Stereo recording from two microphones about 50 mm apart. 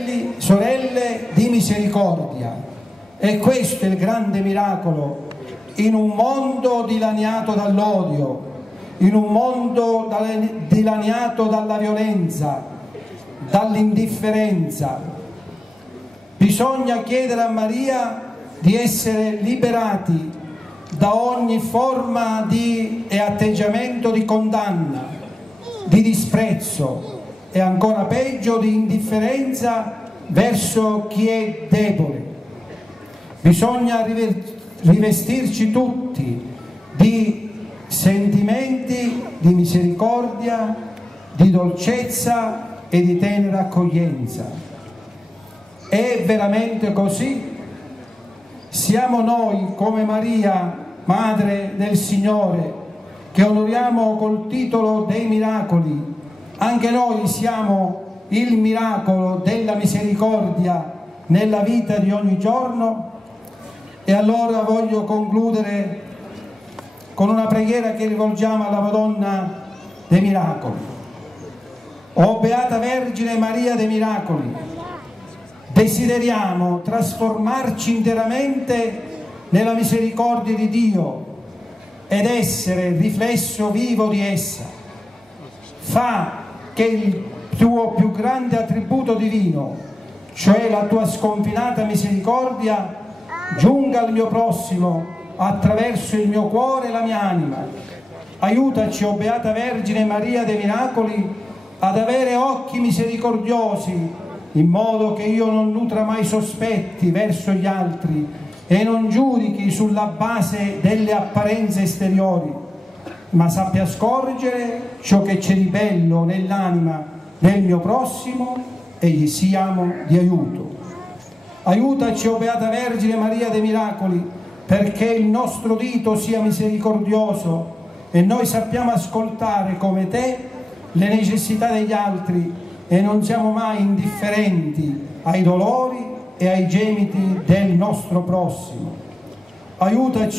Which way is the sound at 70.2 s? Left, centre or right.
Centre.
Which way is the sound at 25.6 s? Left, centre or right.
Centre.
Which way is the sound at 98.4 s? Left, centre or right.
Centre.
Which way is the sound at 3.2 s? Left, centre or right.
Centre.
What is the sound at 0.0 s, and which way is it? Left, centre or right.
A man's voice, centre.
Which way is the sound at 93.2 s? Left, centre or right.
Centre.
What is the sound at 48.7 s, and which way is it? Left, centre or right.
A man's voice, centre.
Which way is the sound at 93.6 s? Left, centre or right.
Centre.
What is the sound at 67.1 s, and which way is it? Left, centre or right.
A man's voice, centre.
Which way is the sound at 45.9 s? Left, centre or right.
Centre.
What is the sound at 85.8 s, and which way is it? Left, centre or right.
A man's voice, centre.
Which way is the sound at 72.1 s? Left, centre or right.
Centre.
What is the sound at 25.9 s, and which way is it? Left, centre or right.
Speech, centre.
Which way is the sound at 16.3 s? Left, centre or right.
Centre.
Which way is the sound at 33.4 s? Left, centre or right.
Centre.